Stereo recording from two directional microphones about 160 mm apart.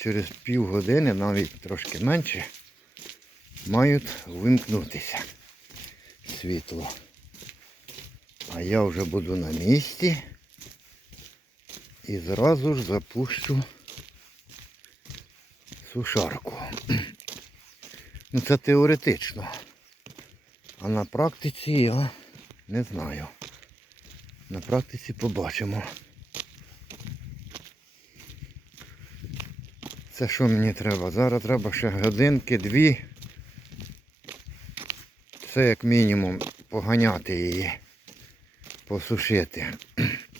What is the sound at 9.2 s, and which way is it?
Speech, 20° left (ahead or behind).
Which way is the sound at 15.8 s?
15° left (ahead or behind).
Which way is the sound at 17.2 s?
10° right (ahead or behind).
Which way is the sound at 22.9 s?
10° left (ahead or behind).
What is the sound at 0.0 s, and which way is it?
Speech, 15° left (ahead or behind).